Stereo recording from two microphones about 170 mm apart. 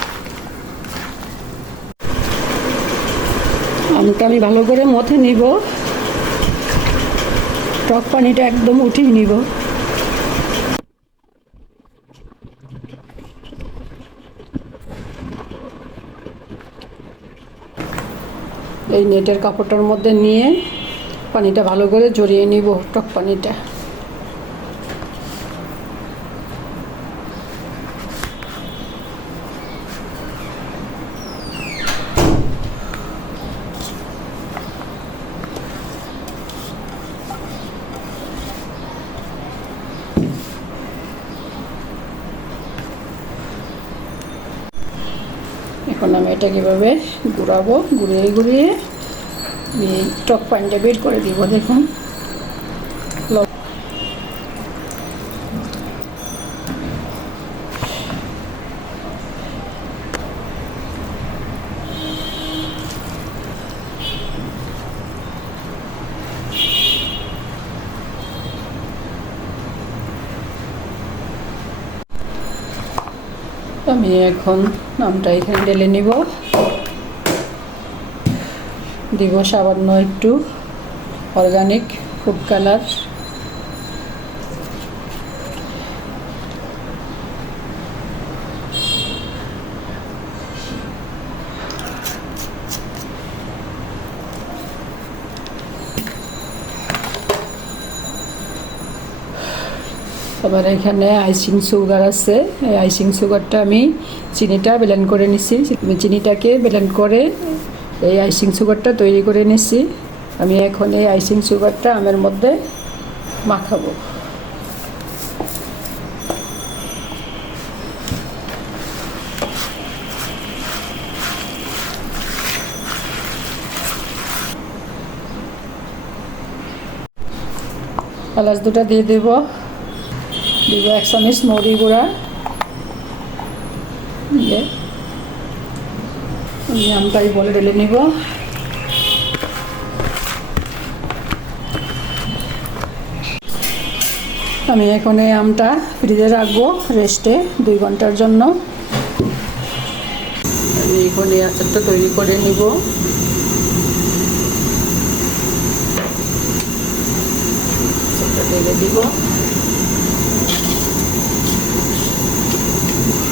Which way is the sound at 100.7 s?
35° right (ahead or behind).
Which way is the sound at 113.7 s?
30° right (ahead or behind).